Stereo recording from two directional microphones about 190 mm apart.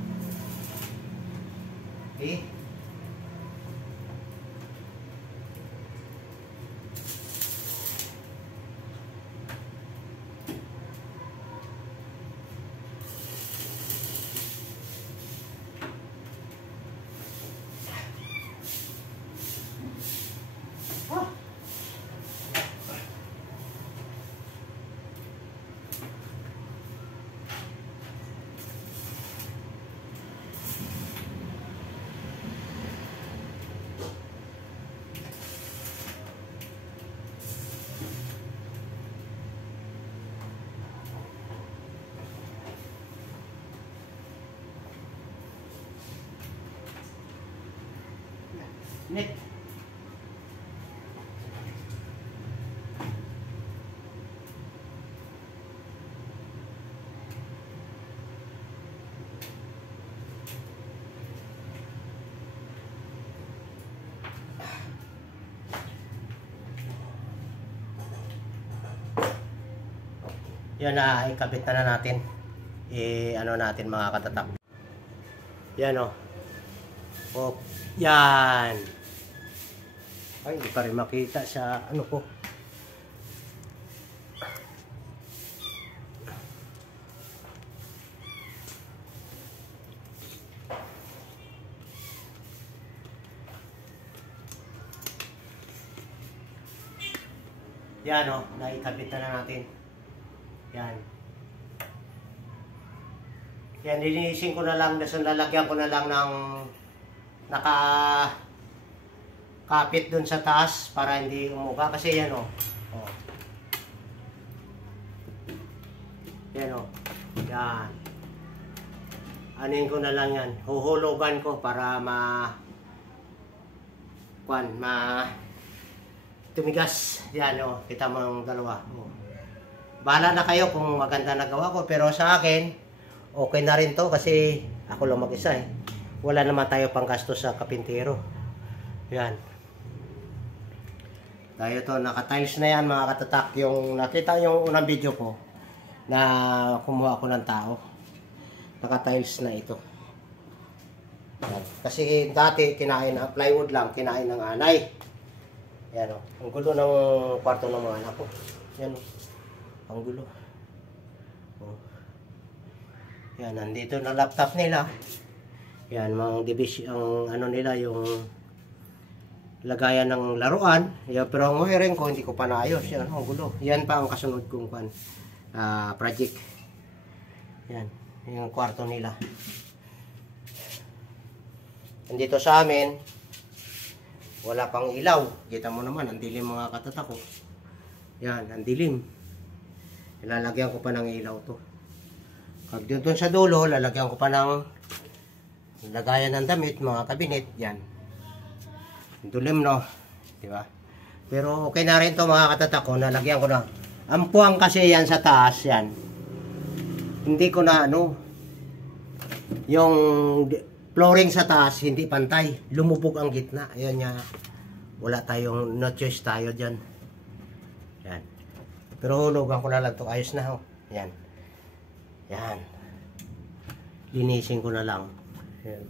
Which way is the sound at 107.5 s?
10° right (ahead or behind).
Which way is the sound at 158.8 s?
Centre (ahead or behind).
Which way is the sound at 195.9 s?
15° left (ahead or behind).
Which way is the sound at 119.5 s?
10° right (ahead or behind).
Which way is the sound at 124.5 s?
5° right (ahead or behind).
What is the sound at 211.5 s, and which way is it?
Speech, 10° right (ahead or behind).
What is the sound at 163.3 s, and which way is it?
A man's voice, centre (ahead or behind).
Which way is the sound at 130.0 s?
Centre (ahead or behind).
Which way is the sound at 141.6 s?
5° right (ahead or behind).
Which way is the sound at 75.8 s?
Centre (ahead or behind).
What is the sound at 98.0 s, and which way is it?
A man's voice, 10° right (ahead or behind).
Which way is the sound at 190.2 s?
10° left (ahead or behind).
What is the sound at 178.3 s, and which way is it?
A man's voice, 15° left (ahead or behind).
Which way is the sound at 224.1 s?
15° right (ahead or behind).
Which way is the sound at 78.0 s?
5° left (ahead or behind).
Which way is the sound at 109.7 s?
5° right (ahead or behind).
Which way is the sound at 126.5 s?
10° right (ahead or behind).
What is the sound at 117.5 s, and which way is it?
A man's voice, 10° right (ahead or behind).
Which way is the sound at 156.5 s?
Centre (ahead or behind).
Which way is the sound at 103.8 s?
10° right (ahead or behind).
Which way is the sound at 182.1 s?
Centre (ahead or behind).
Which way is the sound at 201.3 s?
5° right (ahead or behind).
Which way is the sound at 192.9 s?
10° left (ahead or behind).